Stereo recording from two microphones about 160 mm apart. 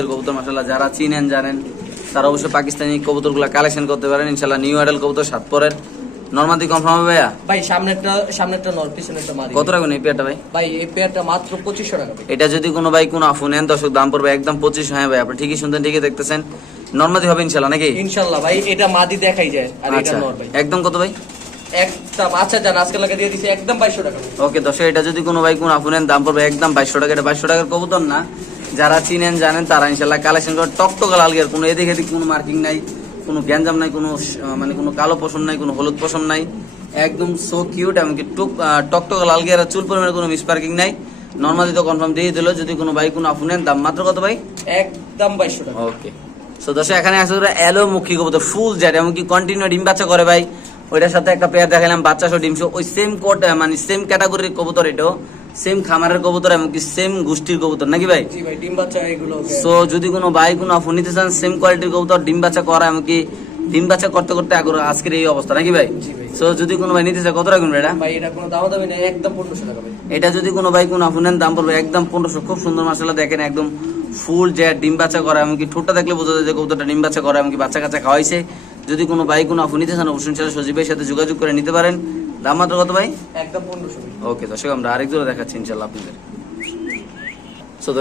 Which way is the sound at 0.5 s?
10° left (ahead or behind).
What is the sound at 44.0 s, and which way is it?
A man's voice, centre (ahead or behind).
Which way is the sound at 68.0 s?
30° right (ahead or behind).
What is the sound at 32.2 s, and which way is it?
A man's voice, 20° left (ahead or behind).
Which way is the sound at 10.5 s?
35° right (ahead or behind).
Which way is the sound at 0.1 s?
Centre (ahead or behind).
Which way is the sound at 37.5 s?
15° left (ahead or behind).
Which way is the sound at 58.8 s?
40° right (ahead or behind).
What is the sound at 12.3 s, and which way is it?
A man's voice, 5° left (ahead or behind).